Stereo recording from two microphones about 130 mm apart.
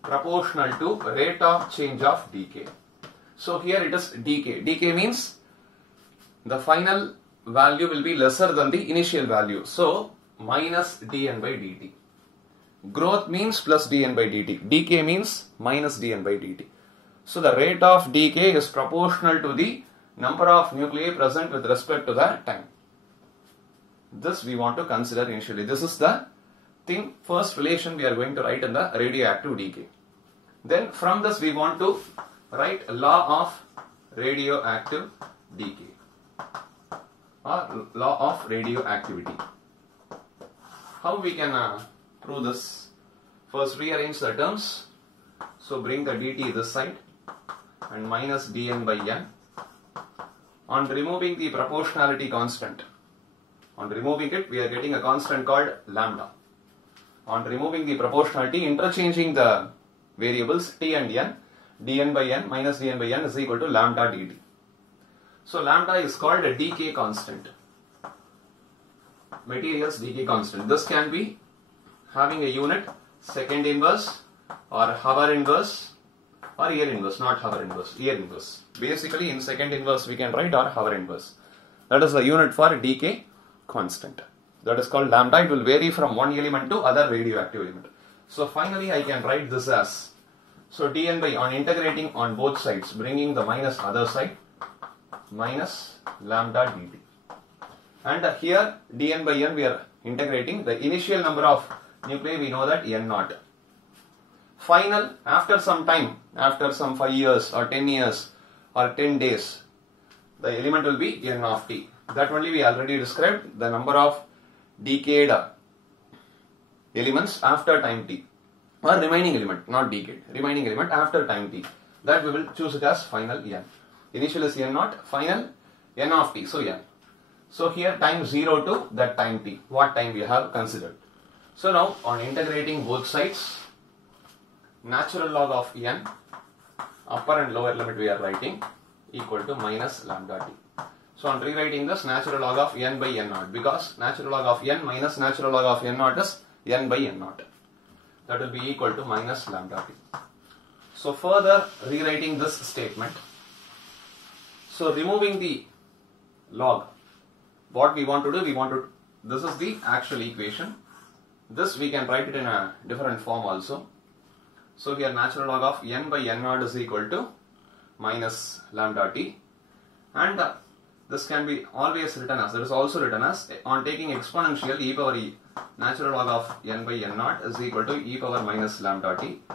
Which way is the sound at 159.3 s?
30° right (ahead or behind).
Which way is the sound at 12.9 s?
40° right (ahead or behind).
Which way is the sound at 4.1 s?
35° right (ahead or behind).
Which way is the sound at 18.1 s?
45° right (ahead or behind).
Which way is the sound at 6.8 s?
35° right (ahead or behind).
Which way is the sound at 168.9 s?
35° right (ahead or behind).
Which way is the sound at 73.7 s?
25° right (ahead or behind).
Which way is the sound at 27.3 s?
35° right (ahead or behind).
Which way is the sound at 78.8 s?
35° right (ahead or behind).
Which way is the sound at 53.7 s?
35° right (ahead or behind).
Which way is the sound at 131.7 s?
30° right (ahead or behind).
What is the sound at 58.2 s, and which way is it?
Speech, 40° right (ahead or behind).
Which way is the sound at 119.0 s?
Centre (ahead or behind).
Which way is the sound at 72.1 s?
25° right (ahead or behind).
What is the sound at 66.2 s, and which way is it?
Speech, 30° right (ahead or behind).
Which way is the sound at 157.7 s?
35° right (ahead or behind).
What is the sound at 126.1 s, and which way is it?
Speech, 30° right (ahead or behind).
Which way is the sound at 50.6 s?
35° right (ahead or behind).